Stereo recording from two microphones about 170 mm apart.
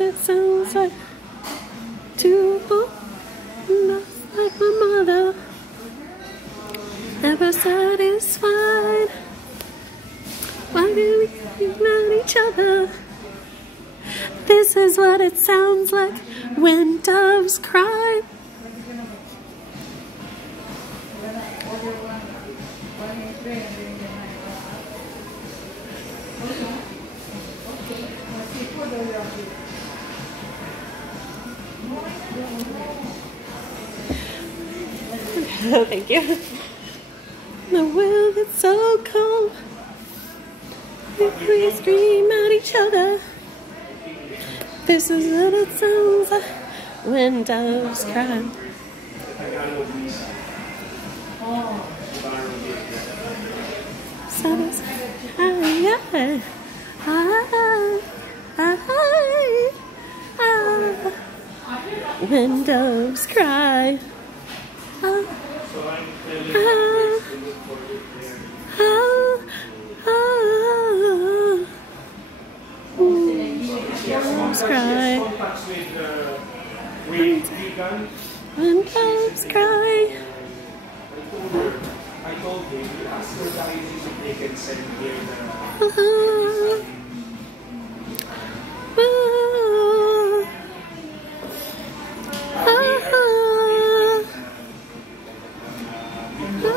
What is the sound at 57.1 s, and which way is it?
A woman's voice, 20° left (ahead or behind).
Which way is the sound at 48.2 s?
Centre (ahead or behind).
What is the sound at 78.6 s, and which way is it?
Female singing, 10° left (ahead or behind).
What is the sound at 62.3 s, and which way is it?
A woman's voice, 15° left (ahead or behind).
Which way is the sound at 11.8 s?
10° left (ahead or behind).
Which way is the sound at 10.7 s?
5° left (ahead or behind).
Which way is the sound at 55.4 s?
10° left (ahead or behind).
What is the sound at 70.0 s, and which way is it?
Humming, 10° left (ahead or behind).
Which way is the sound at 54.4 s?
15° left (ahead or behind).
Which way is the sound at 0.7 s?
Centre (ahead or behind).